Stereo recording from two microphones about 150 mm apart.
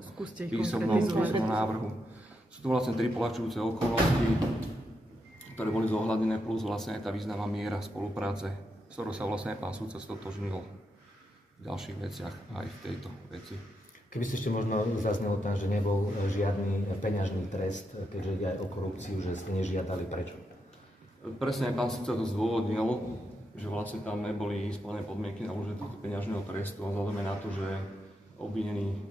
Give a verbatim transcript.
písomnom návrhu. Sú to vlastne tri poľahčujúce okolnosti, ktoré boli zohľadené, plus vlastne tá významná miera spolupráce, s ktorou sa vlastne pán sudca stotožnil v ďalších veciach aj v tejto veci. Keby ste ešte možno zaznelo tam, že nebol žiadny peňažný trest, keďže ide aj o korupciu, že ste nežiadali, prečo? Presne pán sudca to zdôvodnil, že vlastne tam neboli splnené podmienky na uloženie tohto peňažného trestu a vzhľadom na to, že obvinený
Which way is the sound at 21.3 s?
Centre (ahead or behind).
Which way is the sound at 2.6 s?
5° right (ahead or behind).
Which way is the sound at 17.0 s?
55° left (ahead or behind).